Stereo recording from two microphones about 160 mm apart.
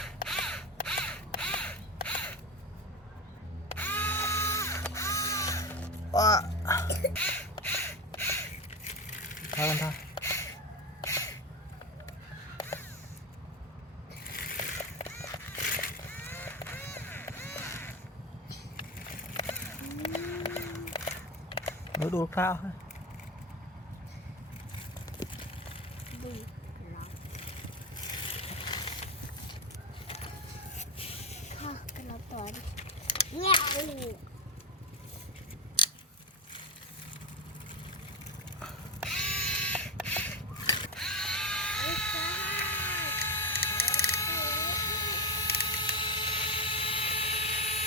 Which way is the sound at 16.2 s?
15° left (ahead or behind).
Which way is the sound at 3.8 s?
10° left (ahead or behind).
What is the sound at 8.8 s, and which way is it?
Crushing, 50° left (ahead or behind).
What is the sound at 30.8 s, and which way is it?
Vehicle, 40° left (ahead or behind).